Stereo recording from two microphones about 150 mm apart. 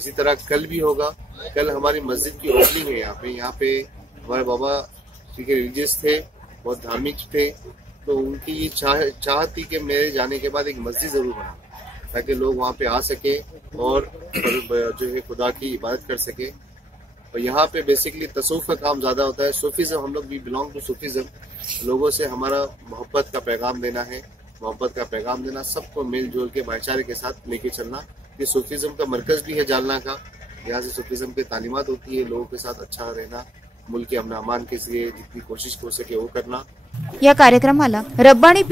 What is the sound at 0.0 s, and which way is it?
Speech, 40° right (ahead or behind).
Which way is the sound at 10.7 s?
40° right (ahead or behind).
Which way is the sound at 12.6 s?
40° right (ahead or behind).